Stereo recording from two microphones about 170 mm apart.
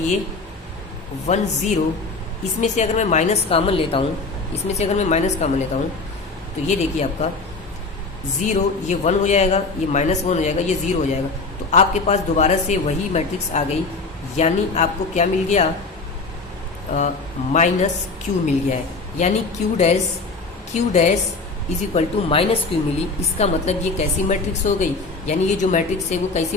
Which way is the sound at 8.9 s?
45° left (ahead or behind).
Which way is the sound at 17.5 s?
45° left (ahead or behind).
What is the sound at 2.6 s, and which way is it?
A woman's voice, 40° left (ahead or behind).